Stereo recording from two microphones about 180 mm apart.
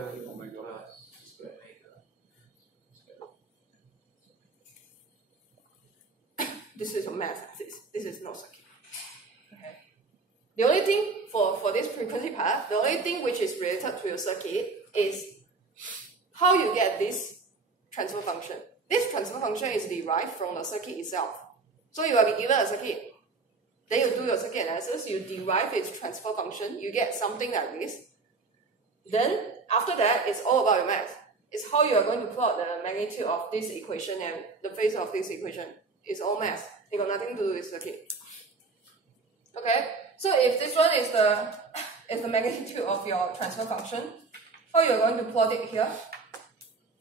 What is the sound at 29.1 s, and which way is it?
A woman's voice, 35° left (ahead or behind).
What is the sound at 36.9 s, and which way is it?
A woman's voice, 35° left (ahead or behind).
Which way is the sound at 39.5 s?
30° left (ahead or behind).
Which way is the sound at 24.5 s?
40° left (ahead or behind).